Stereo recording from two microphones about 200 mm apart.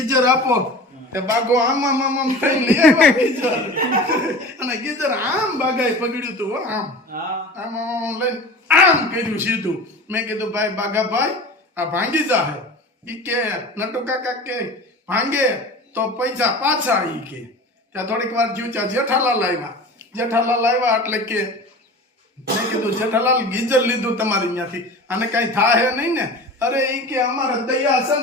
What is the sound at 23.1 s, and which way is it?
A man's voice, 10° right (ahead or behind).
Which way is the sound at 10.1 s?
10° right (ahead or behind).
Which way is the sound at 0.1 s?
15° right (ahead or behind).